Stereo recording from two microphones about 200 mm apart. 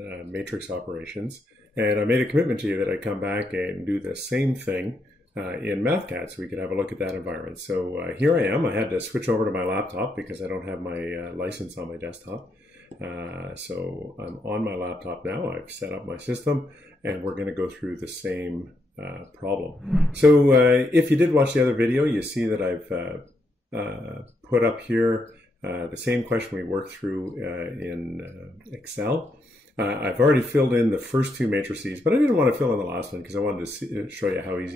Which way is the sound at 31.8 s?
10° right (ahead or behind).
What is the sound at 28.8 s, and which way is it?
Speech, 55° right (ahead or behind).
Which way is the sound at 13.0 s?
60° right (ahead or behind).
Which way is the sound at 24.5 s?
10° right (ahead or behind).